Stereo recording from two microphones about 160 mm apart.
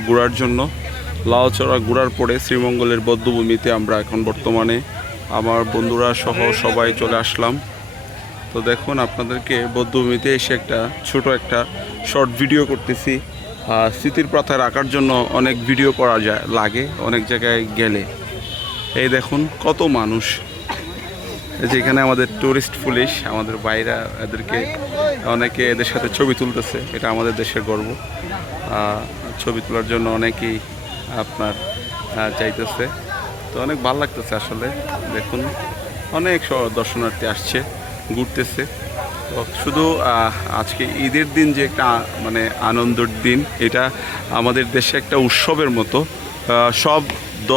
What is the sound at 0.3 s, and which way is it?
Speech, 25° right (ahead or behind).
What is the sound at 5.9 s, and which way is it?
Speech, 15° right (ahead or behind).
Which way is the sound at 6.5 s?
Centre (ahead or behind).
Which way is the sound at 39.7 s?
15° right (ahead or behind).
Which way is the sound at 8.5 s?
10° right (ahead or behind).